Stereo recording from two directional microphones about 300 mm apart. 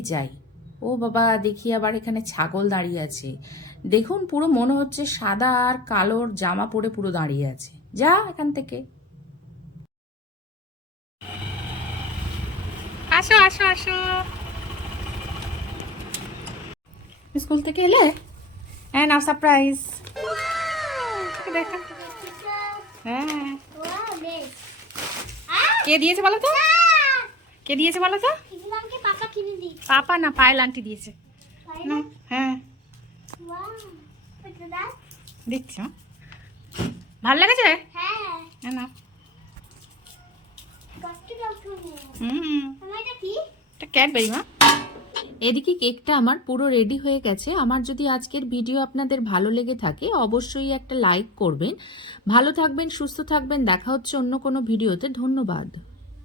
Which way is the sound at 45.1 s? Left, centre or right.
Centre.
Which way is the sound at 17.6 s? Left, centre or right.
Centre.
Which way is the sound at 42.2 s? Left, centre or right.
Centre.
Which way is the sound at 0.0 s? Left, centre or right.
Centre.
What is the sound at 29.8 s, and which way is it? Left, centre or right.
A woman's voice, centre.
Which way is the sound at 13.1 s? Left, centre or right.
Centre.